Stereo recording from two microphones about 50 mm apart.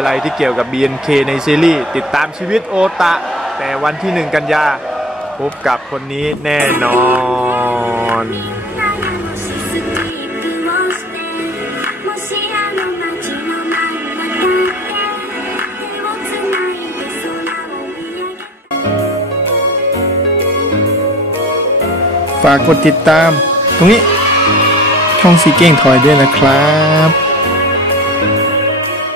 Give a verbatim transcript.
อะไรที่เกี่ยวกับ บี เอ็น เค ในซีรีส์ติดตามชีวิตโอตะแต่วันที่หนึ่งกันยาพบกับคนนี้แน่นอนฝากกดติดตามตรงนี้ช่องซีเก้งทอยด้วยนะครับ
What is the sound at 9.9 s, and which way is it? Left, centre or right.
Music, right.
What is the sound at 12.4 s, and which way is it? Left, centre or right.
Music, right.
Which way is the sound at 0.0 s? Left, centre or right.
Centre.